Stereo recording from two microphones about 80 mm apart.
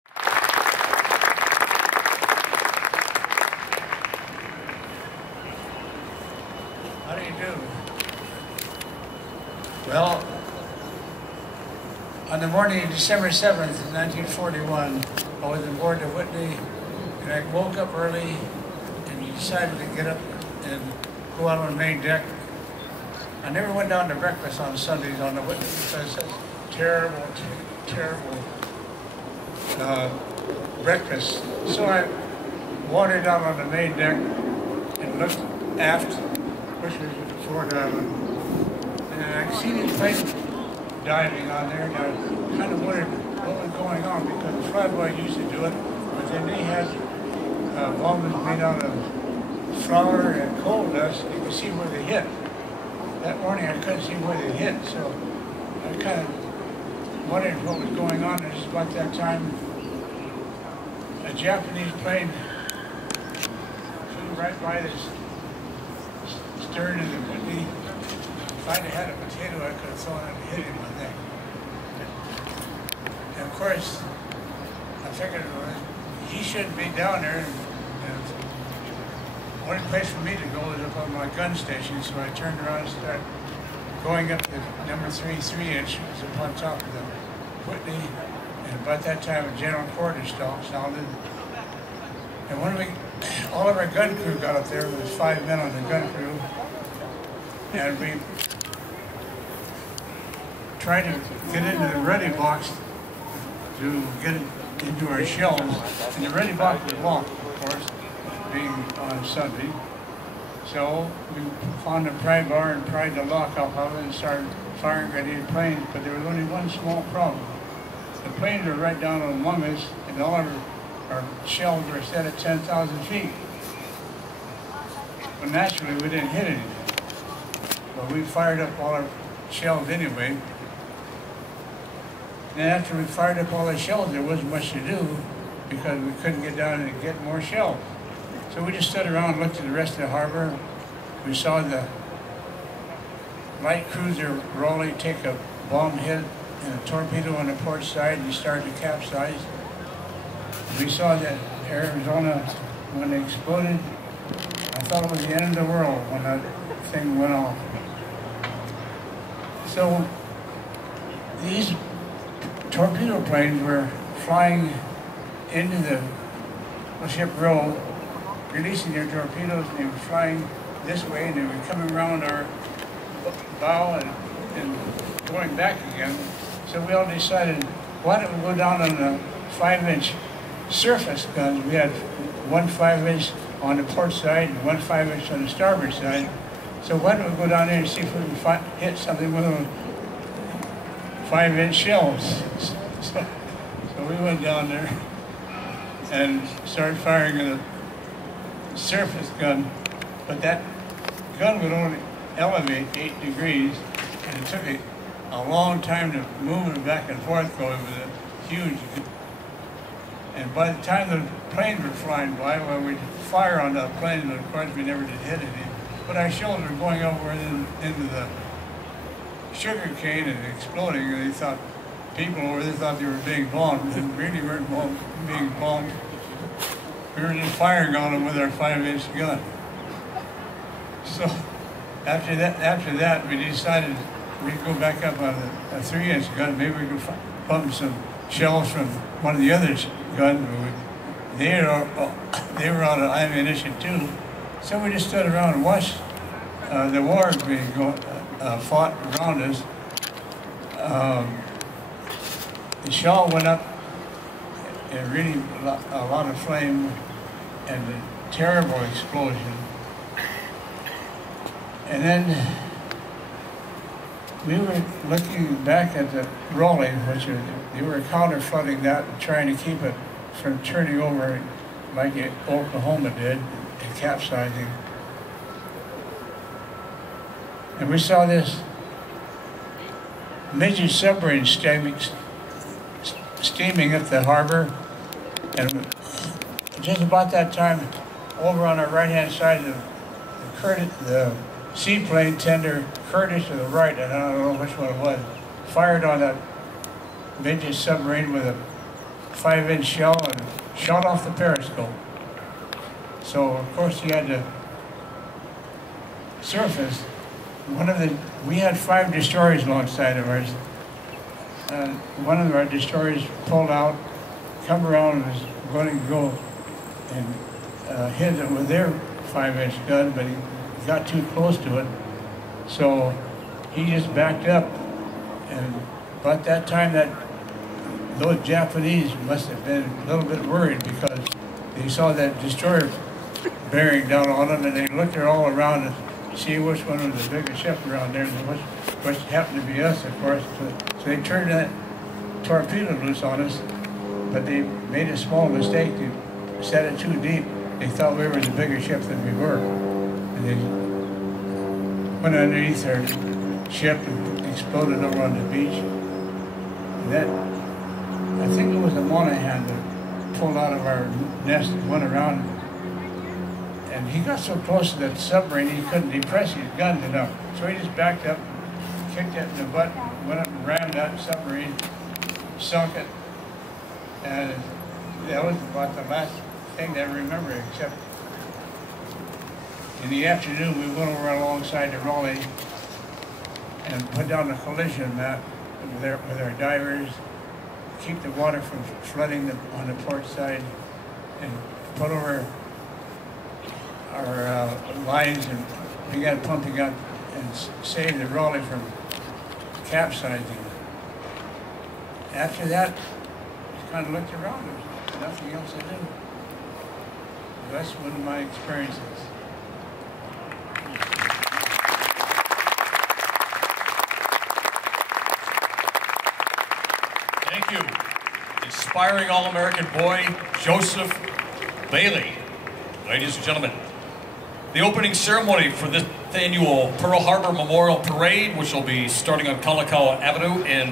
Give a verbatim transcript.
How do you do? Well, on the morning of December seventh, nineteen forty-one, I was aboard the Whitney, and I woke up early and decided to get up and go out on the main deck. I never went down to breakfast on Sundays on the Whitney because it's terrible, terrible uh, breakfast. So I wandered out on the main deck and looked aft, which was at the Ford Island, and I could see these planes diving on there, and I kind of wondered what was going on because the Flyboy used to do it, but then they had uh, bombs made out of flour and coal dust. You could see where they hit. That morning I couldn't see where they hit, so I kind of wondered what was going on. And it was about that time a Japanese plane flew right by this stern of the Whitney. If I'd have had a potato, I could have thrown it and hit him, I think. And of course, I figured well, he shouldn't be down there. And the only place for me to go was up on my gun station, so I turned around and started going up the number three three inch. It was up on top of the Whitney, and about that time a general quarter sounded. And when we, all of our gun crew got up there, there was five men on the gun crew, and we tried to get into the ready box to get into our shells, and the ready box was locked, of course, being on Sunday. So we found a pry bar and pried the lock off of it and started firing at these planes, but there was only one small problem. The planes were right down among us, and all of our, our shells were set at ten thousand feet. But naturally, we didn't hit anything. But we fired up all our shells anyway. And after we fired up all our shells, there wasn't much to do because we couldn't get down and get more shells. So we just stood around and looked at the rest of the harbor. We saw the light cruiser Raleigh take a bomb hit and a torpedo on the port side, and he started to capsize. We saw that Arizona, when it exploded, I thought it was the end of the world when that thing went off. So these torpedo planes were flying into the ship row, releasing their torpedoes, and they were flying this way, and they were coming around our bow and, and going back again. So we all decided, why don't we go down on the five inch surface guns? We had one five inch on the port side and one five inch on the starboard side. So why don't we go down there and see if we can find, hit something with those five inch shells? So, so we went down there and started firing a surface gun, but that gun would only elevate eight degrees, and it took a, a long time to move it back and forth going with a huge. And by the time the planes were flying by, well, we'd fire on the planes, but of course we never did hit any. But our shells were going over in, into the sugar cane and exploding, and they thought people over there thought they were being bombed, and really weren't being bombed. We were just firing on them with our five-inch gun. So after that, after that, we decided we'd go back up on a, a three-inch gun. Maybe we could pump some shells from one of the other guns. They were, they were out of ammunition too. So we just stood around and watched uh, the war being go, uh, fought around us. Um, the shell went up and really a lot, a lot of flame and a terrible explosion. And then we were looking back at the rolling, which was, they were counter-flooding that and trying to keep it from turning over like it, Oklahoma did, and capsizing. And we saw this major submarine steaming, steaming at the harbor, and just about that time, over on our right-hand side, the, the, Curtis, the seaplane tender Curtis to the right, and I don't know which one it was, fired on that major submarine with a five-inch shell and shot off the periscope. So of course he had to surface. One of the we had five destroyers alongside of ours. Uh, one of our destroyers pulled out, come around, and was going to go and uh, hit it with their five-inch gun, but he got too close to it, so he just backed up. And about that time, that those Japanese must have been a little bit worried because they saw that destroyer bearing down on them, and they looked all around to see which one was the biggest ship around there, and which, which happened to be us, of course. So they turned that torpedo loose on us, but they made a small mistake. They set it too deep. They thought we were the bigger ship than we were. And they went underneath our ship and exploded over on the beach. And that, I think it was the Monahan that pulled out of our nest and went around. And he got so close to that submarine he couldn't depress his gun enough. So he just backed up, kicked it in the butt, went up and rammed that submarine, sunk it. And that was about the last thing that I remember, except in the afternoon we went over alongside the Raleigh and put down a collision map with our, with our divers, keep the water from flooding the, on the port side, and put over our uh, lines and began pumping up and save the Raleigh from capsizing. After that, we kind of looked around. There was nothing else to do. That's one of my experiences. Thank you. Inspiring All-American boy, Joseph Bailey. Ladies and gentlemen, the opening ceremony for this annual Pearl Harbor Memorial Parade, which will be starting on Kalakaua Avenue in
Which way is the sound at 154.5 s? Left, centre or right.
Centre.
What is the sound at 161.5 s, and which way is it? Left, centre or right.
Speech, centre.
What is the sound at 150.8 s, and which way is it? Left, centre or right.
Speech, right.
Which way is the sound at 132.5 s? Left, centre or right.
Centre.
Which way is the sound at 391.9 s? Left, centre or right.
Centre.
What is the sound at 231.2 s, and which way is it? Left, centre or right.
A man's voice, centre.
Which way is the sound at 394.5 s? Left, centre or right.
Centre.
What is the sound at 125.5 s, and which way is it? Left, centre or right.
Speech, centre.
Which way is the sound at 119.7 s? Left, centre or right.
Centre.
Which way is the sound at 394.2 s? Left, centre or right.
Centre.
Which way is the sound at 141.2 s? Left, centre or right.
Centre.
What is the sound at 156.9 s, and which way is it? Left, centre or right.
Speech, right.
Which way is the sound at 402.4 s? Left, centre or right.
Centre.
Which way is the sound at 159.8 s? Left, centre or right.
Right.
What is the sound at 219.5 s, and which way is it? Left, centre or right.
A man's voice, centre.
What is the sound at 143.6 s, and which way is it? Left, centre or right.
Speech, centre.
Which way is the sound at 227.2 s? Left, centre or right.
Centre.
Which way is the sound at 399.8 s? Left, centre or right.
Centre.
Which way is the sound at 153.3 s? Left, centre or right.
Right.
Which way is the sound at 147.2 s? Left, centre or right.
Centre.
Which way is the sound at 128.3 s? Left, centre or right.
Centre.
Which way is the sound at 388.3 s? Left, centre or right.
Centre.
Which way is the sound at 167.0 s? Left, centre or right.
Centre.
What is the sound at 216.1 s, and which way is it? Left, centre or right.
A man's voice, centre.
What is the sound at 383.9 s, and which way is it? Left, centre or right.
Speech, centre.